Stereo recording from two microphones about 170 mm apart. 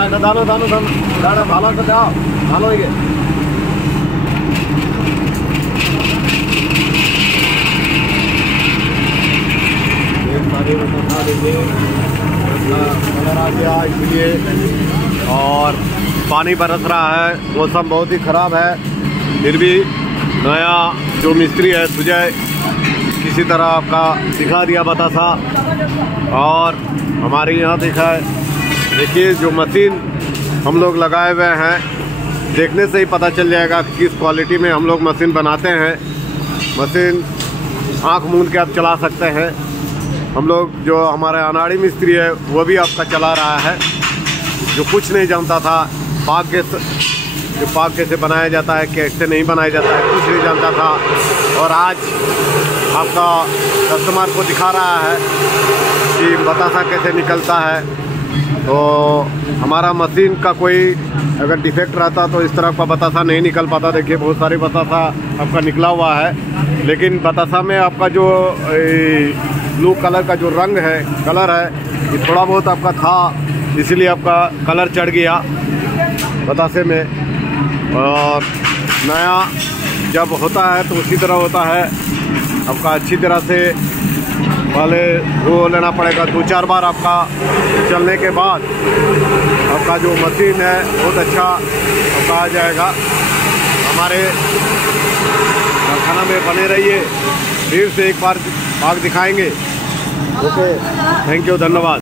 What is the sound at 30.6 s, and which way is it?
Speech, 10° right (ahead or behind).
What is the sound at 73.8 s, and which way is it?
Speech, 10° left (ahead or behind).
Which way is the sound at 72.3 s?
10° left (ahead or behind).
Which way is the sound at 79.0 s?
15° left (ahead or behind).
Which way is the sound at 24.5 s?
15° left (ahead or behind).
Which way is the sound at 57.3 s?
Centre (ahead or behind).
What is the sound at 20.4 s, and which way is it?
Speech, 5° right (ahead or behind).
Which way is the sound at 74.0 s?
5° right (ahead or behind).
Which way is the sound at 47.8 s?
Centre (ahead or behind).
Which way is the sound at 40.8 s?
15° right (ahead or behind).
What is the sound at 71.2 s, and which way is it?
Speech, 20° right (ahead or behind).